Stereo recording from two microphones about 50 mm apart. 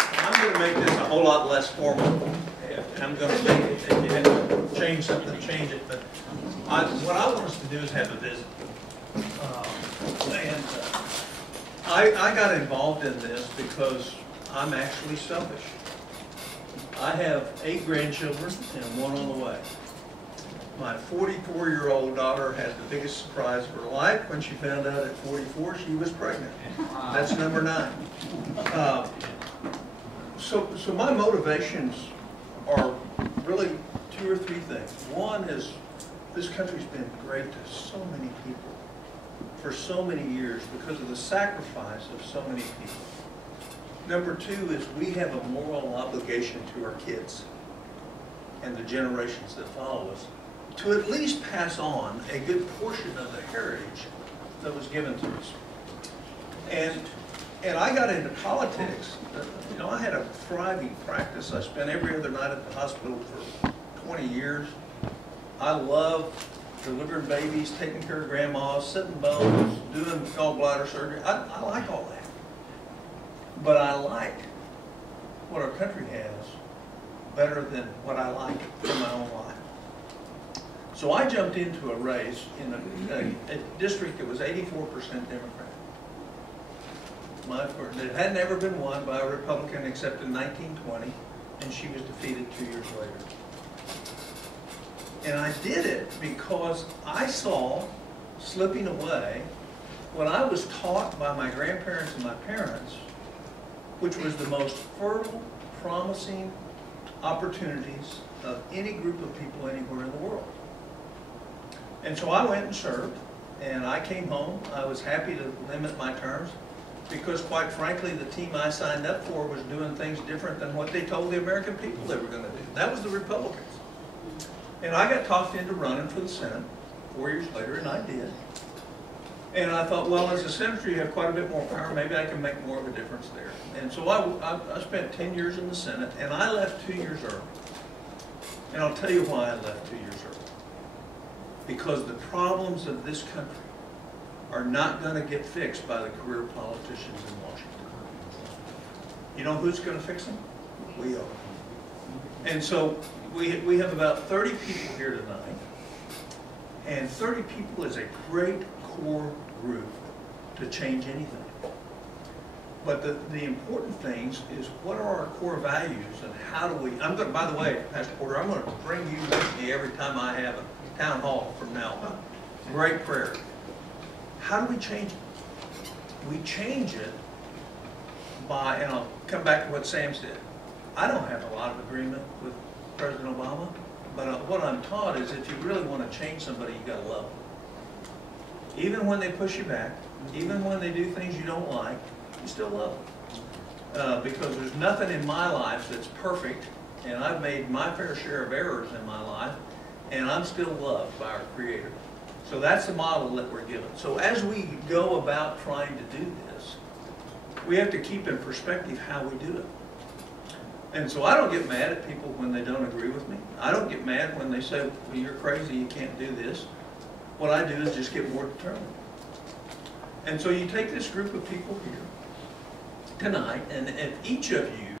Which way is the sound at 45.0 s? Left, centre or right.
Centre.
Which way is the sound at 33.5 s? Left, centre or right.
Centre.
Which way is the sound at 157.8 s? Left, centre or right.
Centre.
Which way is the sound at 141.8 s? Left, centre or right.
Centre.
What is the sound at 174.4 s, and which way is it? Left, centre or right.
A man's voice, centre.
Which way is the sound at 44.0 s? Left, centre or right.
Centre.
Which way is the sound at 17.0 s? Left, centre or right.
Centre.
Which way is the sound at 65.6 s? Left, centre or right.
Centre.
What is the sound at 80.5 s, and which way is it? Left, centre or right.
Speech, centre.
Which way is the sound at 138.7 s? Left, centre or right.
Centre.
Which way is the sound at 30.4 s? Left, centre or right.
Centre.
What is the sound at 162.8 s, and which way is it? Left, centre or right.
A man's voice, centre.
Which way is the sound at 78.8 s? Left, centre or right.
Centre.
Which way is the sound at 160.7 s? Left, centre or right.
Centre.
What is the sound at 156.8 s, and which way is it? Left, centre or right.
A man's voice, centre.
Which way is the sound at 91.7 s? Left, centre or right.
Centre.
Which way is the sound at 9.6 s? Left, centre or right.
Centre.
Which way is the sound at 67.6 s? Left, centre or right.
Centre.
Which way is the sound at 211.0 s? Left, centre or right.
Centre.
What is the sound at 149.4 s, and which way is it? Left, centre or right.
A man's voice, centre.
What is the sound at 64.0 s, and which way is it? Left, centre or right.
Speech, centre.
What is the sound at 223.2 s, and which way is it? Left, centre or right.
A man's voice, centre.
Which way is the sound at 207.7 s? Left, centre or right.
Centre.